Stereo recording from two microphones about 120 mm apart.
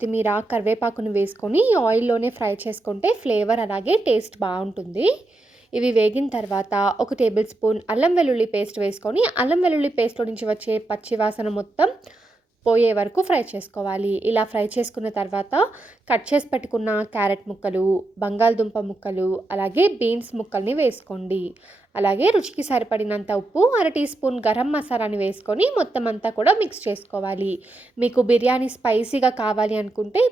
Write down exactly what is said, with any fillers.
కొత్తిమీర, కరివేపాకును వేసుకొని ఆయిల్లోనే ఫ్రై చేసుకుంటే ఫ్లేవర్ అలాగే టేస్ట్ బాగుంటుంది. ఇవి వేగిన తర్వాత ఒక టేబుల్ స్పూన్ అల్లం వెల్లుల్లి పేస్ట్ వేసుకొని అల్లం వెల్లుల్లి పేస్ట్లో నుంచి వచ్చే పచ్చి వాసన మొత్తం పోయే వరకు ఫ్రై చేసుకోవాలి. ఇలా ఫ్రై చేసుకున్న తర్వాత కట్ చేసి పెట్టుకున్న క్యారెట్ ముక్కలు, బంగాళదుంప ముక్కలు, అలాగే బీన్స్ ముక్కల్ని వేసుకోండి. అలాగే రుచికి సరిపడినంత ఉప్పు, అర టీ స్పూన్ గరం మసాలాని వేసుకొని మొత్తం అంతా కూడా మిక్స్ చేసుకోవాలి. మీకు బిర్యానీ స్పైసీగా కావాలి అనుకుంటే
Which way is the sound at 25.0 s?
15° right (ahead or behind).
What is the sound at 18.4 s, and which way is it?
A woman's voice, 10° right (ahead or behind).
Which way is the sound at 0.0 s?
15° right (ahead or behind).